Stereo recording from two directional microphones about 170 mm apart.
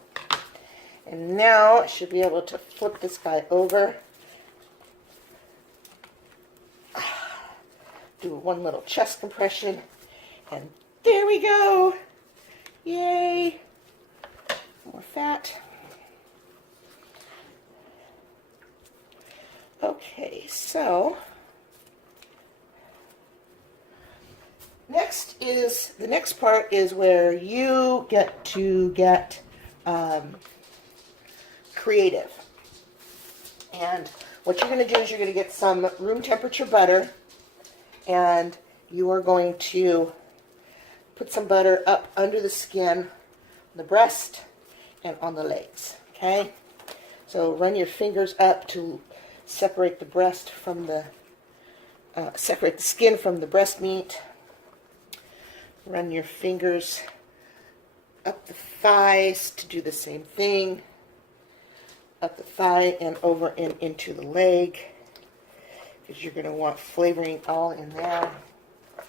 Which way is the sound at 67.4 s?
25° left (ahead or behind).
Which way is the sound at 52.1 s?
35° left (ahead or behind).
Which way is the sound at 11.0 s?
40° left (ahead or behind).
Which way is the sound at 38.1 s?
15° left (ahead or behind).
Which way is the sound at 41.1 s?
35° left (ahead or behind).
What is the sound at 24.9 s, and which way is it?
A woman's voice, 25° left (ahead or behind).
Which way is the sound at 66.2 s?
45° left (ahead or behind).